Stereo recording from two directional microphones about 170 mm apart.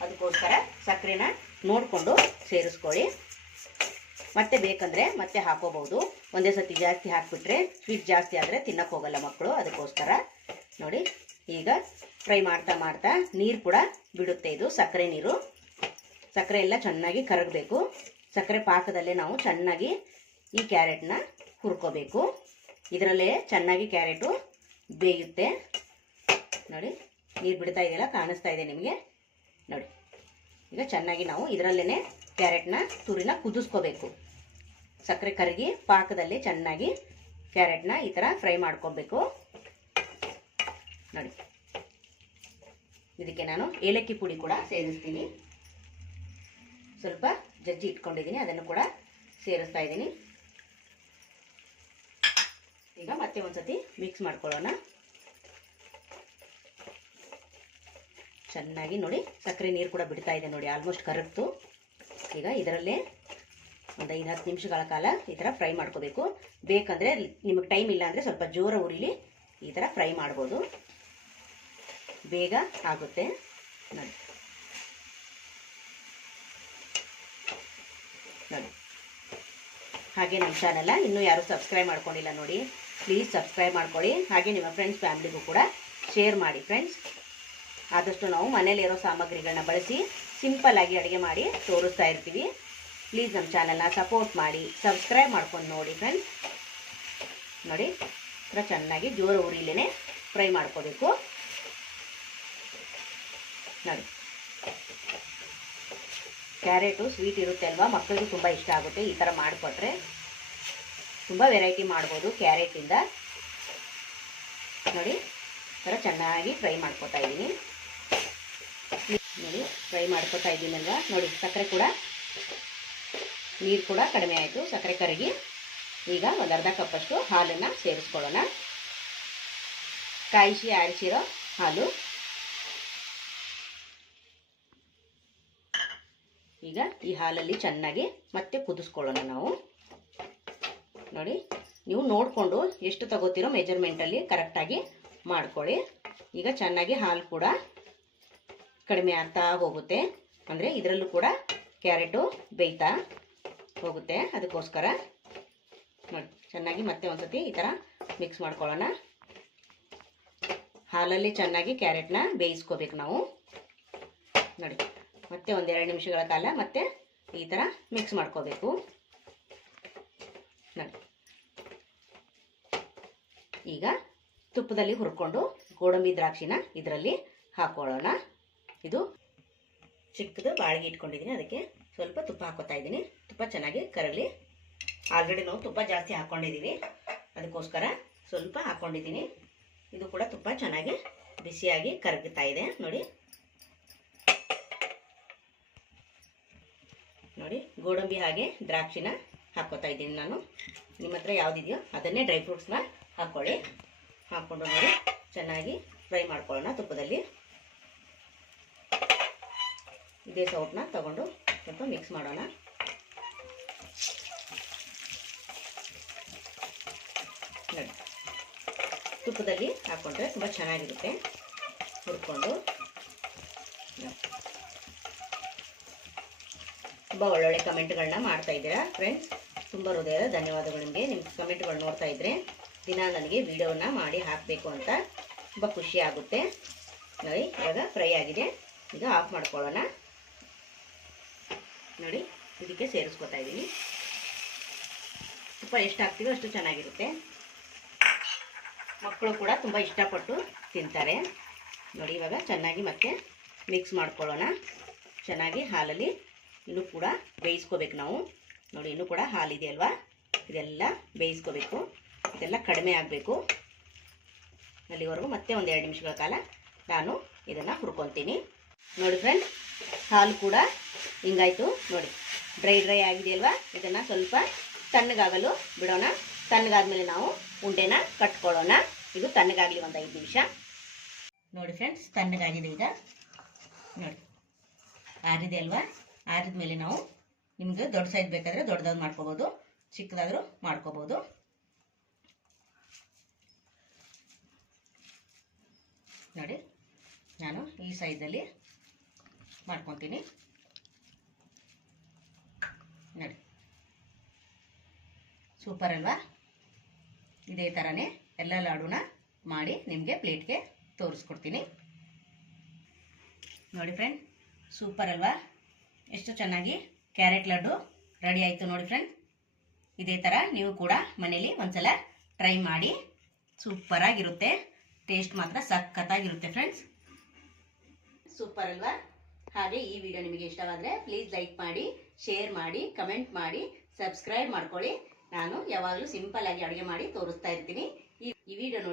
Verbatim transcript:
ಅದಕ್ಕೋಸ್ಕರ ಸಕ್ಕರೆನ ನೋಡಿಕೊಂಡು ಸೇರಿಸ್ಕೊಳ್ಳಿ. ಮತ್ತೆ ಬೇಕಂದರೆ ಮತ್ತೆ ಹಾಕೋಬಹುದು. ಒಂದೇ ಸತಿ ಜಾಸ್ತಿ ಹಾಕಿಬಿಟ್ರೆ ಸ್ವೀಟ್ ಜಾಸ್ತಿ ಆದರೆ ತಿನ್ನಕ್ಕೆ ಹೋಗಲ್ಲ ಮಕ್ಕಳು. ಅದಕ್ಕೋಸ್ಕರ ನೋಡಿ, ಈಗ ಫ್ರೈ ಮಾಡ್ತಾ ಮಾಡ್ತಾ ನೀರು ಕೂಡ ಬಿಡುತ್ತೆ. ಇದು ಸಕ್ಕರೆ ನೀರು. ಸಕ್ಕರೆ ಎಲ್ಲ ಚೆನ್ನಾಗಿ ಕರಗಬೇಕು. ಸಕ್ಕರೆ ಪಾಕದಲ್ಲೇ ನಾವು ಚೆನ್ನಾಗಿ ಈ ಕ್ಯಾರೆಟ್ನ ಹುರ್ಕೋಬೇಕು. ಇದರಲ್ಲೇ ಚೆನ್ನಾಗಿ ಕ್ಯಾರೆಟು ಬೇಯುತ್ತೆ. ನೋಡಿ, ನೀರು ಬಿಡ್ತಾ ಇದೆಯಲ್ಲ, ಕಾಣಿಸ್ತಾ ಇದೆ ನಿಮಗೆ. ನೋಡಿ, ಈಗ ಚೆನ್ನಾಗಿ ನಾವು ಇದರಲ್ಲೇ ಕ್ಯಾರೆಟ್ನ ತುರಿನ ಕುದಿಸ್ಕೋಬೇಕು. ಸಕ್ಕರೆ ಕರಗಿ ಪಾಕದಲ್ಲಿ ಚೆನ್ನಾಗಿ ಕ್ಯಾರೆಟ್ನ ಈ ಥರ ಫ್ರೈ ಮಾಡ್ಕೋಬೇಕು. ನೋಡಿ, ಇದಕ್ಕೆ ನಾನು ಏಲಕ್ಕಿ ಪುಡಿ ಕೂಡ ಸೇರಿಸ್ತೀನಿ. ಸ್ವಲ್ಪ ಜಜ್ಜಿ ಇಟ್ಕೊಂಡಿದ್ದೀನಿ, ಅದನ್ನು ಕೂಡ ಸೇರಿಸ್ತಾ ಇದ್ದೀನಿ. ಈಗ ಮತ್ತೆ ಒಂದ್ಸತಿ ಮಿಕ್ಸ್ ಮಾಡ್ಕೊಳ್ಳೋಣ. ಚೆನ್ನಾಗಿ ನೋಡಿ, ಸಕ್ಕರೆ ನೀರು ಕೂಡ ಬಿಡ್ತಾ ಇದೆ ನೋಡಿ, ಆಲ್ಮೋಸ್ಟ್ ಕರಗ್ತು. ಈಗ ಇದರಲ್ಲೇ ಒಂದು ಐದು ಹತ್ತು ನಿಮಿಷಗಳ ಕಾಲ ಈ ಥರ ಫ್ರೈ ಮಾಡ್ಕೋಬೇಕು. ಬೇಕಂದರೆ ನಿಮಗೆ ಟೈಮ್ ಇಲ್ಲ ಅಂದರೆ ಸ್ವಲ್ಪ ಜೋರ ಉರಿಲಿ ಈ ಥರ ಫ್ರೈ ಮಾಡ್ಬೋದು, ಬೇಗ ಆಗುತ್ತೆ. ನೋಡಿ ನೋಡಿ ಹಾಗೆ ನಮ್ಮ ಚಾನಲ್ನ ಇನ್ನೂ ಯಾರು ಸಬ್ಸ್ಕ್ರೈಬ್ ಮಾಡ್ಕೊಂಡಿಲ್ಲ ನೋಡಿ, ಪ್ಲೀಸ್ ಸಬ್ಸ್ಕ್ರೈಬ್ ಮಾಡ್ಕೊಳ್ಳಿ. ಹಾಗೆ ನಿಮ್ಮ ಫ್ರೆಂಡ್ಸ್ ಫ್ಯಾಮಿಲಿಗೂ ಕೂಡ ಶೇರ್ ಮಾಡಿ ಫ್ರೆಂಡ್ಸ್. ಆದಷ್ಟು ನಾವು ಮನೇಲಿರೋ ಸಾಮಗ್ರಿಗಳನ್ನ ಬಳಸಿ ಸಿಂಪಲ್ಲಾಗಿ ಅಡುಗೆ ಮಾಡಿ ತೋರಿಸ್ತಾ ಇರ್ತೀವಿ. ಪ್ಲೀಸ್ ನಮ್ಮ ಚಾನಲ್ನ ಸಪೋರ್ಟ್ ಮಾಡಿ, ಸಬ್ಸ್ಕ್ರೈಬ್ ಮಾಡ್ಕೊಂಡು ನೋಡಿ ಫ್ರೆಂಡ್ಸ್. ನೋಡಿ, ಥರ ಚೆನ್ನಾಗಿ ಜೋರ ಉರಿಲೇ ಫ್ರೈ ಮಾಡ್ಕೋಬೇಕು. ನೋಡಿ, ಕ್ಯಾರೆಟು ಸ್ವೀಟ್ ಇರುತ್ತೆ ಅಲ್ವಾ, ಮಕ್ಕಳಿಗೂ ತುಂಬ ಇಷ್ಟ ಆಗುತ್ತೆ. ಈ ಥರ ಮಾಡಿಕೊಟ್ರೆ ತುಂಬ ವೆರೈಟಿ ಮಾಡ್ಬೋದು ಕ್ಯಾರೆಟಿಂದ. ನೋಡಿ, ಥರ ಚೆನ್ನಾಗಿ ಫ್ರೈ ಮಾಡ್ಕೊತಾ ಇದ್ದೀನಿ. ನೋಡಿ, ಫ್ರೈ ಮಾಡ್ಕೊತಾ ಇದ್ದೀನಲ್ವ. ನೋಡಿ, ಸಕ್ಕರೆ ಕೂಡ ನೀರು ಕೂಡ ಕಡಿಮೆ ಆಯಿತು, ಸಕ್ಕರೆ ಕರಗಿ. ಈಗ ಒಂದು ಅರ್ಧ ಕಪ್ಪಷ್ಟು ಹಾಲನ್ನು ಸೇರಿಸ್ಕೊಳ್ಳೋಣ. ಕಾಯಿಸಿ ಆಡಿಸಿರೋ ಹಾಲು. ಈಗ ಈ ಹಾಲಲ್ಲಿ ಚೆನ್ನಾಗಿ ಮತ್ತೆ ಕುದಿಸ್ಕೊಳ್ಳೋಣ ನಾವು. ನೋಡಿ, ನೀವು ನೋಡಿಕೊಂಡು ಎಷ್ಟು ತಗೋತೀರೋ ಮೆಜರ್ಮೆಂಟಲ್ಲಿ ಕರೆಕ್ಟಾಗಿ ಮಾಡ್ಕೊಳ್ಳಿ. ಈಗ ಚೆನ್ನಾಗಿ ಹಾಲು ಕೂಡ ಕಡಿಮೆ ಆಗ್ತಾ ಹೋಗುತ್ತೆ, ಅಂದರೆ ಇದರಲ್ಲೂ ಕೂಡ ಕ್ಯಾರೆಟು ಬೇಯ್ತಾ ಹೋಗುತ್ತೆ. ಅದಕ್ಕೋಸ್ಕರ ನೋಡಿ, ಚೆನ್ನಾಗಿ ಮತ್ತೆ ಒಂದು ಸತಿ ಈ ಥರ ಮಿಕ್ಸ್ ಮಾಡ್ಕೊಳ್ಳೋಣ. ಹಾಲಲ್ಲಿ ಚೆನ್ನಾಗಿ ಕ್ಯಾರೆಟ್ನ ಬೇಯಿಸ್ಕೋಬೇಕು ನಾವು. ನೋಡಿ, ಮತ್ತೆ ಒಂದೆರಡು ನಿಮಿಷಗಳ ಕಾಲ ಮತ್ತೆ ಈ ಥರ ಮಿಕ್ಸ್ ಮಾಡ್ಕೋಬೇಕು. ನೋಡಿ, ಈಗ ತುಪ್ಪದಲ್ಲಿ ಹುರ್ಕೊಂಡು ಗೋಡಂಬಿ ದ್ರಾಕ್ಷಿನ ಇದರಲ್ಲಿ ಹಾಕೊಳ್ಳೋಣ. ಇದು ಚಿಕ್ಕದು ಬಾಳಿಗೆ ಇಟ್ಕೊಂಡಿದ್ದೀನಿ. ಅದಕ್ಕೆ ಸ್ವಲ್ಪ ತುಪ್ಪ ಹಾಕೋತಾ ಇದ್ದೀನಿ. ತುಪ್ಪ ಚೆನ್ನಾಗಿ ಕರಗಲಿ. ಆಲ್ರೆಡಿ ನಾವು ತುಪ್ಪ ಜಾಸ್ತಿ ಹಾಕ್ಕೊಂಡಿದ್ದೀವಿ, ಅದಕ್ಕೋಸ್ಕರ ಸ್ವಲ್ಪ ಹಾಕ್ಕೊಂಡಿದ್ದೀನಿ. ಇದು ಕೂಡ ತುಪ್ಪ ಚೆನ್ನಾಗಿ ಬಿಸಿಯಾಗಿ ಕರಗುತ್ತಾ ಇದೆ ನೋಡಿ. ನೋಡಿ ಗೋಡಂಬಿ ಹಾಗೆ ದ್ರಾಕ್ಷಿನ ಹಾಕ್ಕೋತಾ ಇದ್ದೀನಿ ನಾನು. ನಿಮ್ಮ ಹತ್ರ ಯಾವುದಿದೆಯೋ ಅದನ್ನೇ ಡ್ರೈ ಫ್ರೂಟ್ಸ್ನ ಹಾಕ್ಕೊಳ್ಳಿ. ಹಾಕ್ಕೊಂಡು ನೋಡಿ ಚೆನ್ನಾಗಿ ಫ್ರೈ ಮಾಡ್ಕೊಳ್ಳೋಣ ತುಪ್ಪದಲ್ಲಿ. ಇದೇ ಸೌಟನ್ನ ತಗೊಂಡು ಸ್ವಲ್ಪ ಮಿಕ್ಸ್ ಮಾಡೋಣ. ನೋಡಿ ತುಪ್ಪದಲ್ಲಿ ಹಾಕ್ಕೊಂಡ್ರೆ ತುಂಬ ಚೆನ್ನಾಗಿರುತ್ತೆ. ಹುರ್ಕೊಂಡು ತುಂಬ ಒಳ್ಳೊಳ್ಳೆ ಕಮೆಂಟ್ಗಳನ್ನ ಮಾಡ್ತಾ ಇದ್ದೀರಾ ಫ್ರೆಂಡ್ಸ್. ತುಂಬ ಹೃದಯದ ಧನ್ಯವಾದಗಳು ನಿಮಗೆ. ನಿಮ್ಮ ಕಮೆಂಟ್ಗಳು ನೋಡ್ತಾ ಇದ್ದರೆ ದಿನ ನನಗೆ ವಿಡಿಯೋನ ಮಾಡಿ ಹಾಕಬೇಕು ಅಂತ ತುಂಬ ಖುಷಿ ಆಗುತ್ತೆ. ನೋಡಿ ಇವಾಗ ಫ್ರೈ ಆಗಿದೆ. ಈಗ ಆಫ್ ಮಾಡ್ಕೊಳ್ಳೋಣ. ನೋಡಿ ಇದಕ್ಕೆ ಸೇರಿಸ್ಕೊತಾ ಇದ್ದೀನಿ. ತುಪ್ಪ ಎಷ್ಟು ಹಾಕ್ತೀವೋ ಅಷ್ಟು ಚೆನ್ನಾಗಿರುತ್ತೆ. ಮಕ್ಕಳು ಕೂಡ ತುಂಬ ಇಷ್ಟಪಟ್ಟು ತಿಂತಾರೆ. ನೋಡಿ ಇವಾಗ ಚೆನ್ನಾಗಿ ಮತ್ತೆ ಮಿಕ್ಸ್ ಮಾಡ್ಕೊಳ್ಳೋಣ. ಚೆನ್ನಾಗಿ ಹಾಲಲ್ಲಿ ಇನ್ನೂ ಕೂಡ ಬೇಯಿಸ್ಕೋಬೇಕು ನಾವು. ನೋಡಿ ಇನ್ನೂ ಕೂಡ ಹಾಲಿದೆ ಅಲ್ವಾ, ಇದೆಲ್ಲ ಬೇಯಿಸ್ಕೋಬೇಕು. ಇದೆಲ್ಲ ಕಡಿಮೆ ಆಗಬೇಕು. ಅಲ್ಲಿವರೆಗೂ ಮತ್ತೆ ಒಂದು ಎರಡು ನಿಮಿಷಗಳ ಕಾಲ ನಾನು ಇದನ್ನು ಹುರ್ಕೊತೀನಿ. ನೋಡಿ ಫ್ರೆಂಡ್ಸ್, ಹಾಲು ಕೂಡ ಹಿಂಗಾಯಿತು ನೋಡಿ, ಡ್ರೈ ಡ್ರೈ ಆಗಿದೆ ಅಲ್ವಾ. ಇದನ್ನು ಸ್ವಲ್ಪ ತಣ್ಣಗಾಗಲು ಬಿಡೋಣ. ತಣ್ಣಗಾದ್ಮೇಲೆ ನಾವು ಉಂಡೆನ ಕಟ್ಕೊಳ್ಳೋಣ. ಇದು ತಣ್ಣಗಾಗಲಿ ಒಂದು ಐದು ನಿಮಿಷ. ನೋಡಿ ಫ್ರೆಂಡ್ಸ್, ತಣ್ಣಗಾಗಿದೆ ಈಗ. ನೋಡಿ ಆರಿದೆ ಅಲ್ವಾ. ಆರಿದ ಮೇಲೆ ನಾವು ನಿಮಗೆ ದೊಡ್ಡ ಸೈಜ್ ಬೇಕಾದರೆ ದೊಡ್ಡದಾಗಿ ಮಾಡ್ಕೋಬೋದು, ಚಿಕ್ಕದಾದರೂ ಮಾಡ್ಕೋಬೋದು. ನೋಡಿ ನಾನು ಈ ಸೈಜಲ್ಲಿ ಮಾಡ್ಕೊತೀನಿ. ನೋಡಿ ಸೂಪರ್ ಅಲ್ವಾ. ಇದೇ ಥರನೇ ಎಲ್ಲ ಲಾಡುನ ಮಾಡಿ ನಿಮಗೆ ಪ್ಲೇಟ್ಗೆ ತೋರಿಸ್ಕೊಡ್ತೀನಿ. ನೋಡಿ ಫ್ರೆಂಡ್, ಸೂಪರ್ ಅಲ್ವಾ. ಎಷ್ಟು ಚೆನ್ನಾಗಿ ಕ್ಯಾರೆಟ್ ಲಡ್ಡು ರೆಡಿ ಆಯಿತು ನೋಡಿ ಫ್ರೆಂಡ್. ಇದೇ ಥರ ನೀವು ಕೂಡ ಮನೇಲಿ ಒಂದ್ಸಲ ಟ್ರೈ ಮಾಡಿ. ಸೂಪರಾಗಿರುತ್ತೆ. ಟೇಸ್ಟ್ ಮಾತ್ರ ಸಖತ್ತಾಗಿರುತ್ತೆ ಫ್ರೆಂಡ್ಸ್. ಸೂಪರ್ ಅಲ್ವಾ. ಹಾಗೆ ಈ ವಿಡಿಯೋ ನಿಮಗೆ ಇಷ್ಟವಾದರೆ ಪ್ಲೀಸ್ ಲೈಕ್ ಮಾಡಿ, ಶೇರ್ ಮಾಡಿ, ಕಮೆಂಟ್ ಮಾಡಿ, ಸಬ್ಸ್ಕ್ರೈಬ್ ಮಾಡ್ಕೊಳ್ಳಿ. ನಾನು ಯಾವಾಗಲೂ ಸಿಂಪಲ್ ಆಗಿ ಅಡುಗೆ ಮಾಡಿ ತೋರಿಸ್ತಾ ಇರ್ತೀನಿ. ಈ ವಿಡಿಯೋ ನೋಡಿ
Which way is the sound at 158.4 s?
25° left (ahead or behind).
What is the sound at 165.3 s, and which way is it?
Speech, 30° left (ahead or behind).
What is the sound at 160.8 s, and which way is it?
Speech, 30° left (ahead or behind).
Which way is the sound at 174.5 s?
30° left (ahead or behind).